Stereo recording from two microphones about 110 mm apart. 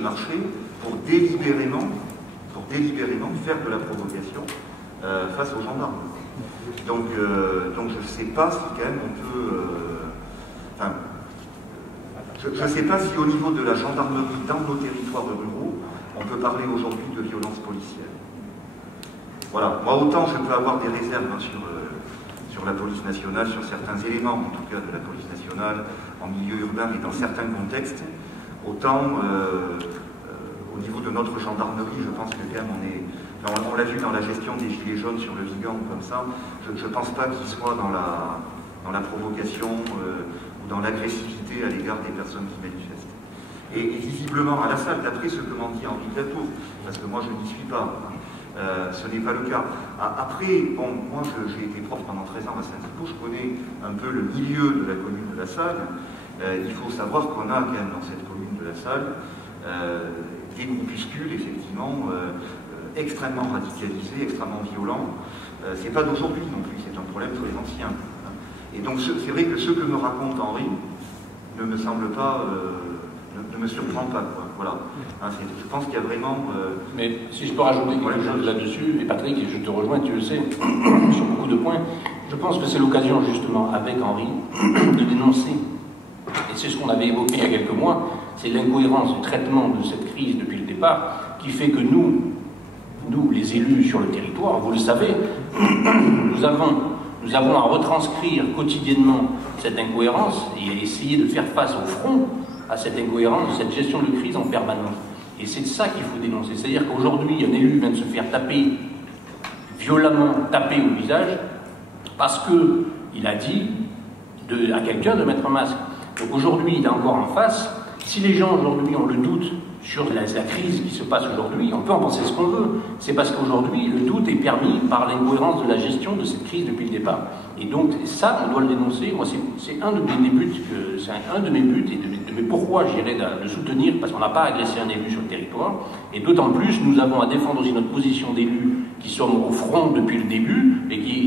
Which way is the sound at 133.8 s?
15° right (ahead or behind).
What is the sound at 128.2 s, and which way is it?
A man's voice, 15° right (ahead or behind).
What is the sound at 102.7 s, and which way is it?
A man's voice, 15° right (ahead or behind).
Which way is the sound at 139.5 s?
15° right (ahead or behind).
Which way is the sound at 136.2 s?
15° right (ahead or behind).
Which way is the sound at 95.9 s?
15° right (ahead or behind).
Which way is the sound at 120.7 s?
15° right (ahead or behind).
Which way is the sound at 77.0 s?
15° right (ahead or behind).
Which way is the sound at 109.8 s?
15° right (ahead or behind).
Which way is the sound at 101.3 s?
15° right (ahead or behind).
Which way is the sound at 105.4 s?
15° right (ahead or behind).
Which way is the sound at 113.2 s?
15° right (ahead or behind).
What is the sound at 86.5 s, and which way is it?
A man's voice, 15° right (ahead or behind).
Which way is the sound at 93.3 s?
15° right (ahead or behind).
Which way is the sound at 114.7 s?
15° right (ahead or behind).